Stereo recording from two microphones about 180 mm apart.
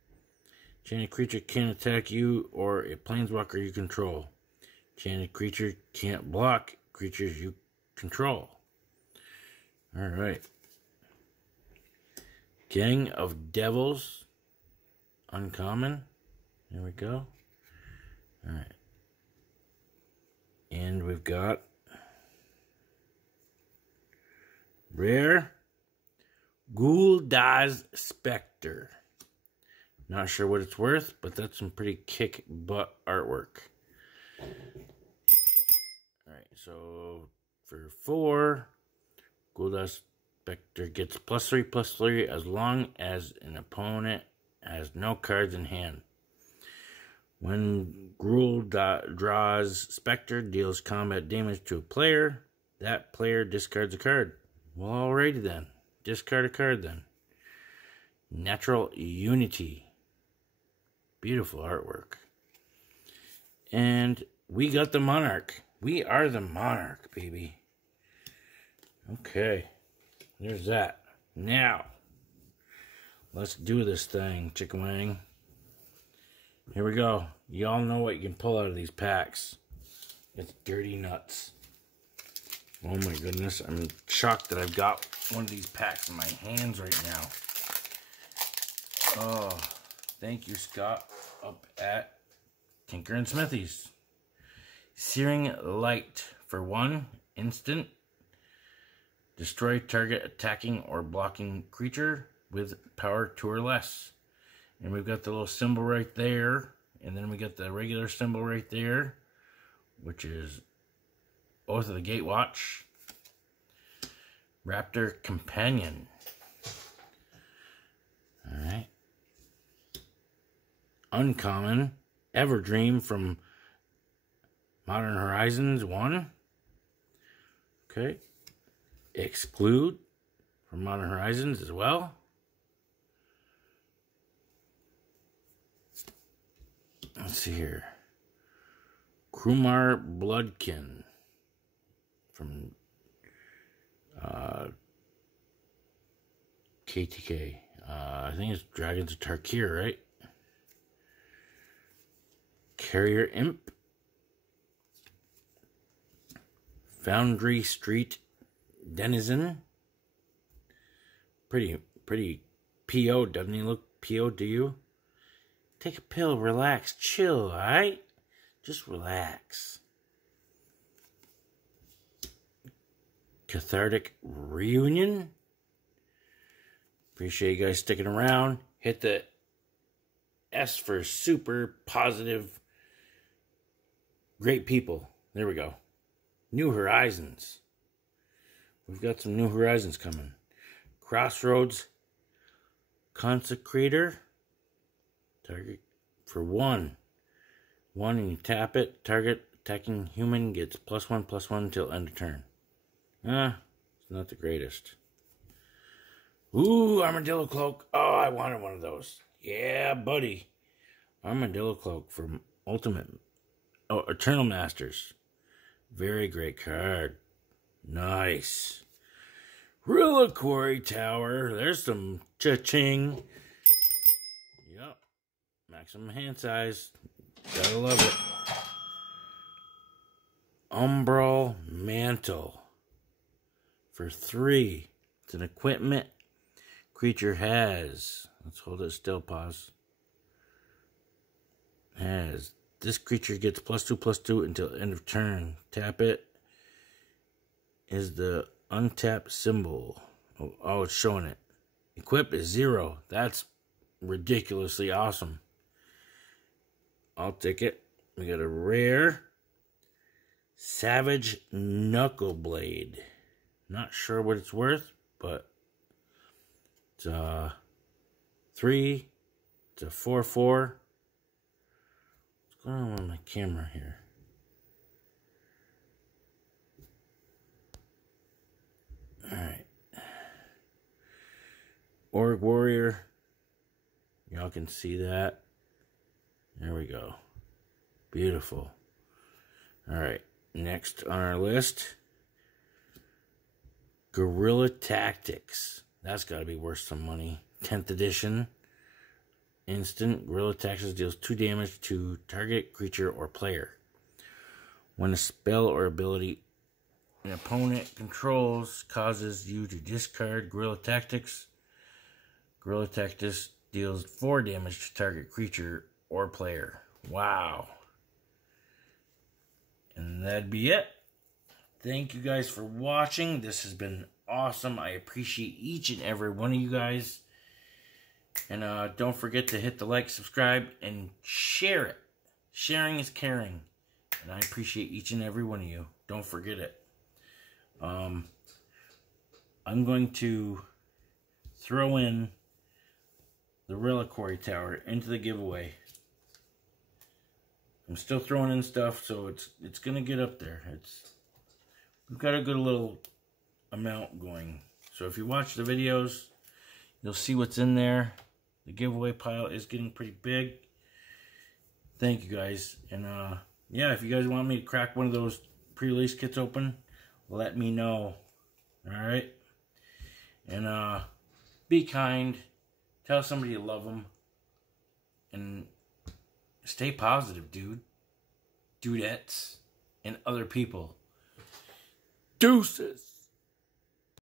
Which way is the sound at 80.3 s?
50° right (ahead or behind).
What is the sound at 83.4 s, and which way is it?
Speech, 5° right (ahead or behind).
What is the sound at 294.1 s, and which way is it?
Speech, 15° right (ahead or behind).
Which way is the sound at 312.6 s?
15° right (ahead or behind).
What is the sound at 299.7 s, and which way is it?
Speech, 10° right (ahead or behind).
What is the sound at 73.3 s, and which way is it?
Speech, 30° right (ahead or behind).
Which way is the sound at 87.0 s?
10° right (ahead or behind).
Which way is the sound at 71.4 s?
20° right (ahead or behind).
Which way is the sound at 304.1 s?
15° right (ahead or behind).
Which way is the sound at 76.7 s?
10° right (ahead or behind).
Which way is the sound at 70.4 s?
35° left (ahead or behind).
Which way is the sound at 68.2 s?
5° right (ahead or behind).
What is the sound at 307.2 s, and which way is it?
Speech, 15° right (ahead or behind).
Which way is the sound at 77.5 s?
10° left (ahead or behind).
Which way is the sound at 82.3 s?
5° right (ahead or behind).